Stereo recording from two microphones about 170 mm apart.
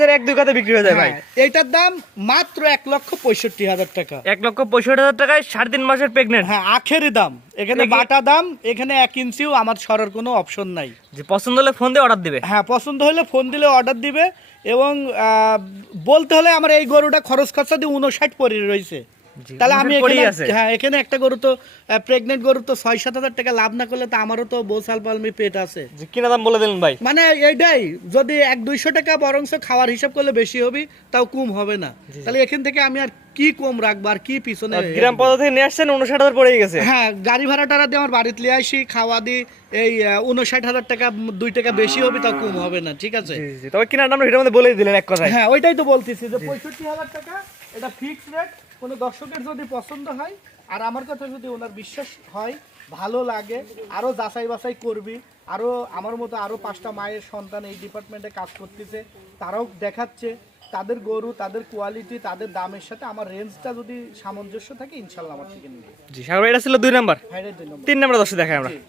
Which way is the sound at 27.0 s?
65° left (ahead or behind).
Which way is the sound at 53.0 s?
25° left (ahead or behind).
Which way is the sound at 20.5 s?
50° left (ahead or behind).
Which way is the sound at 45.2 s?
90° left.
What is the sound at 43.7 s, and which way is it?
Speech, 10° left (ahead or behind).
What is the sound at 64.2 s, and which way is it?
Speech, 15° left (ahead or behind).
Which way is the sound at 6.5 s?
50° left (ahead or behind).